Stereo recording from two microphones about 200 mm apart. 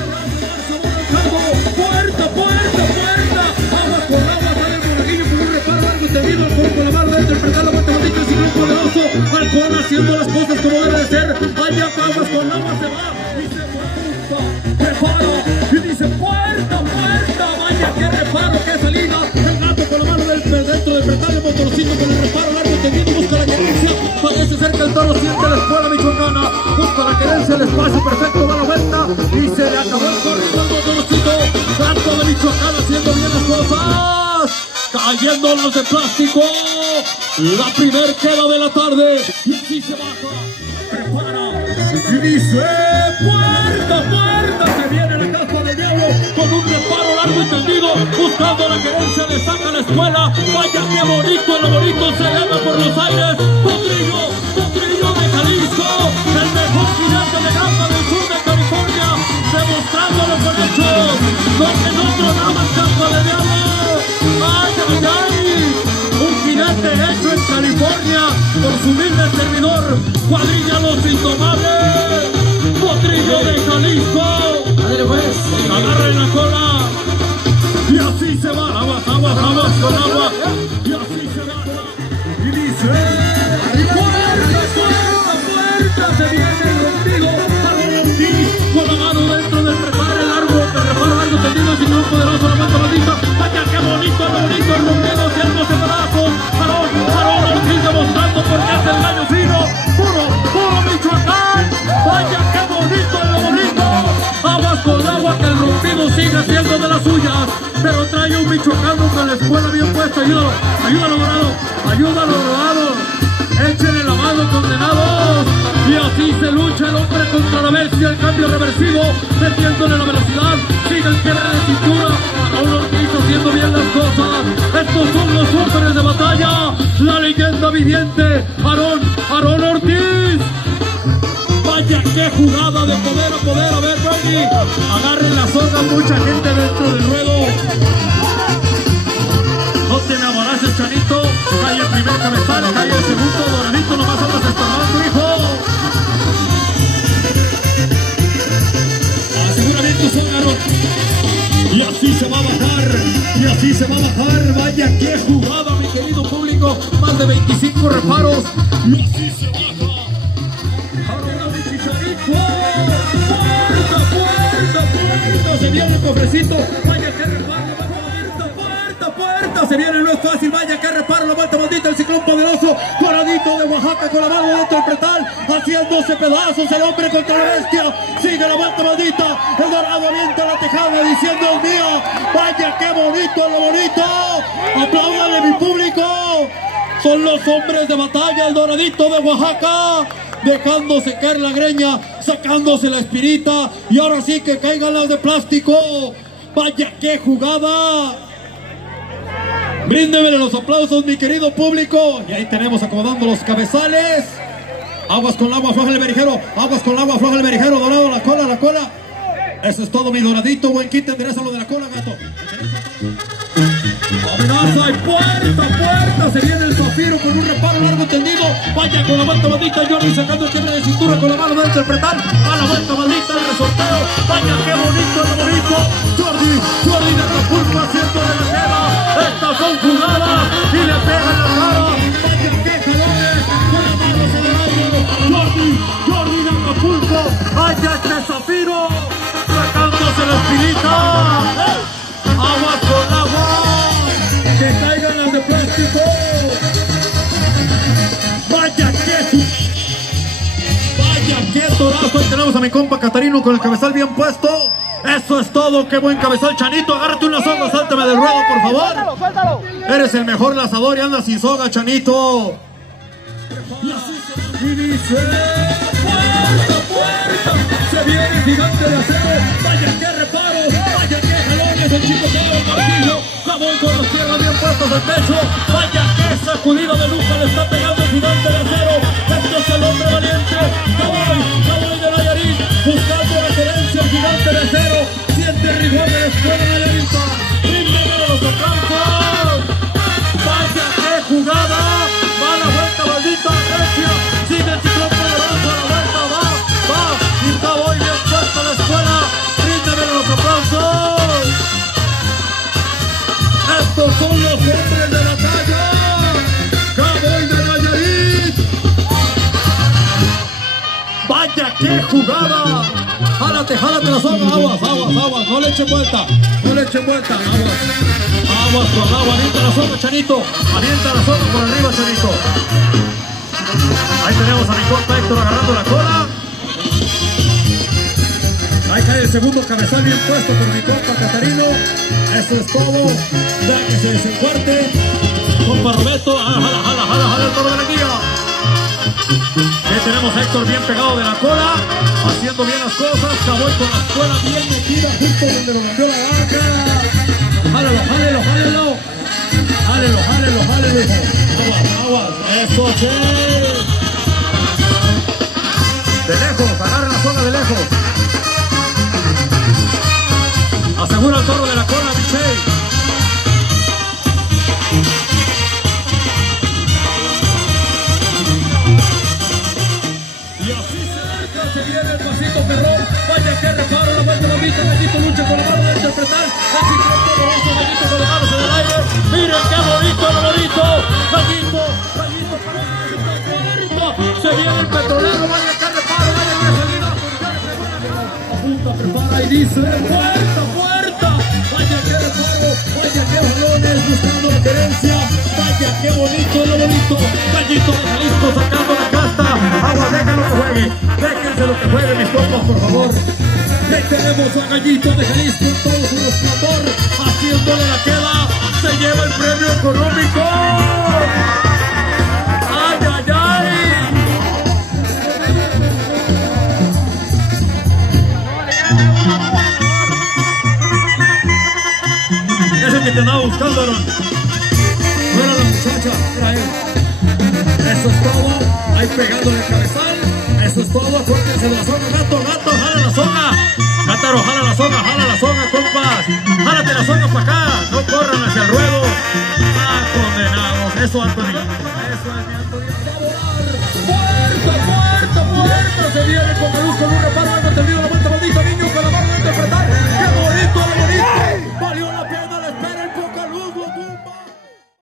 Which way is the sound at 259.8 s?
15° right (ahead or behind).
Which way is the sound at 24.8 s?
15° right (ahead or behind).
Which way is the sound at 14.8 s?
55° right (ahead or behind).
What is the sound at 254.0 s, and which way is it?
A man's voice, 15° right (ahead or behind).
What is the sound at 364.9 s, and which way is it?
Music, 35° right (ahead or behind).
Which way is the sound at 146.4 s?
30° right (ahead or behind).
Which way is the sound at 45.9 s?
50° right (ahead or behind).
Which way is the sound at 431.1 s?
55° right (ahead or behind).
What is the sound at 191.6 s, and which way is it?
A man's voice, 40° right (ahead or behind).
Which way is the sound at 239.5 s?
10° right (ahead or behind).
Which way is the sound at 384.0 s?
30° right (ahead or behind).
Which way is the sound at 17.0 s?
60° right (ahead or behind).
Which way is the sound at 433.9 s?
Centre (ahead or behind).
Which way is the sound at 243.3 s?
20° right (ahead or behind).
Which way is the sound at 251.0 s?
40° right (ahead or behind).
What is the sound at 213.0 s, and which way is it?
Speech, 60° right (ahead or behind).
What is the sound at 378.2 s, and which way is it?
Music, centre (ahead or behind).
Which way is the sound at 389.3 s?
55° right (ahead or behind).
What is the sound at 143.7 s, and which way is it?
Music, 10° right (ahead or behind).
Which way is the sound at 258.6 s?
10° right (ahead or behind).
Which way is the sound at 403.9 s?
60° right (ahead or behind).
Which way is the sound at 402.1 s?
40° right (ahead or behind).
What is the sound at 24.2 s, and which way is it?
Music, 30° right (ahead or behind).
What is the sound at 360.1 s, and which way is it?
Music, 20° right (ahead or behind).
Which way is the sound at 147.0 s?
45° right (ahead or behind).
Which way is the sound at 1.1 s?
55° right (ahead or behind).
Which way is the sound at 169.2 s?
60° right (ahead or behind).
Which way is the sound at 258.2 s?
5° left (ahead or behind).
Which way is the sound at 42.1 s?
55° right (ahead or behind).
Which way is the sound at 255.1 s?
5° left (ahead or behind).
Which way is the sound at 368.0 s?
35° right (ahead or behind).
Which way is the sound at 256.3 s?
15° right (ahead or behind).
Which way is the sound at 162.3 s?
55° right (ahead or behind).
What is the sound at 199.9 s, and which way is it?
A man's voice, 40° right (ahead or behind).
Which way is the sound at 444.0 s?
55° right (ahead or behind).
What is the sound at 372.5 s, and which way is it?
Music, 60° right (ahead or behind).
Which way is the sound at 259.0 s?
10° left (ahead or behind).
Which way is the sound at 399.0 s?
Centre (ahead or behind).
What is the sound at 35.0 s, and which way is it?
Speech, 25° right (ahead or behind).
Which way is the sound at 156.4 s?
25° right (ahead or behind).